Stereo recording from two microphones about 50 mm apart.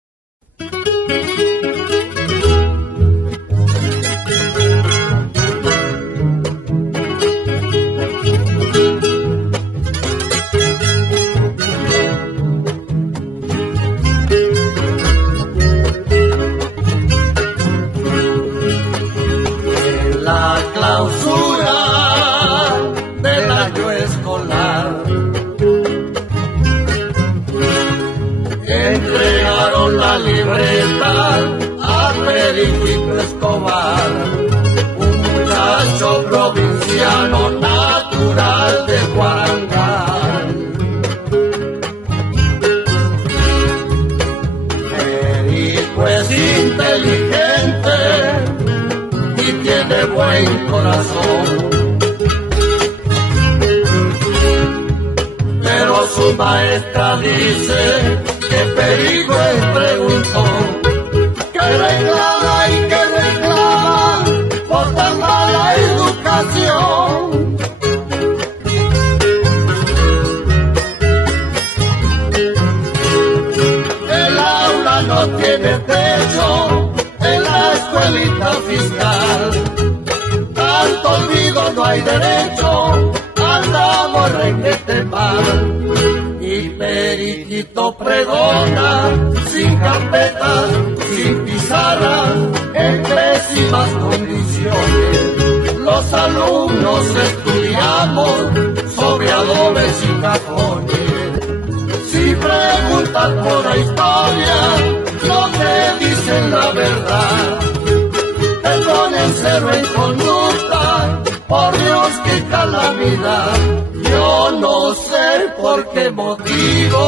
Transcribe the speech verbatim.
Entregaron la libreta a Periquito Escobar, un muchacho provinciano natural de Guarangal. Perico es inteligente y tiene buen corazón, pero su maestra dice que Perico es preguntón, que reclama y que reclama por tan mala educación. El aula no tiene techo en la escuelita fiscal, tanto olvido no hay derecho, andamos requete mal. Y Periquito pregona, sin carpetas, sin pizarra, en pésimas condiciones. Los alumnos estudiamos sobre adobes y cajones. Si preguntan por la historia, no te dicen la verdad. Te ponen cero en conducta, por Dios qué calamidad. Yo no sé por qué motivo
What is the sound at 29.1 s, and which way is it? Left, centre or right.
Music, centre.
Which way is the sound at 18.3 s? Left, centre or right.
Right.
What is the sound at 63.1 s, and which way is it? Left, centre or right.
Music, right.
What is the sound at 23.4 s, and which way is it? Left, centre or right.
Music, right.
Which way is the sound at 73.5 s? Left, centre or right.
Right.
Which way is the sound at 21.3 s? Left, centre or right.
Centre.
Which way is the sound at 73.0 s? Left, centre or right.
Centre.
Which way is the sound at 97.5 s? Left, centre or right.
Centre.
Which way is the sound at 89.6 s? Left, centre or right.
Right.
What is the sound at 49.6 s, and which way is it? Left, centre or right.
Music, centre.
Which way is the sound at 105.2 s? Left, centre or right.
Right.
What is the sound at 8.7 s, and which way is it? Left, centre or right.
Music, centre.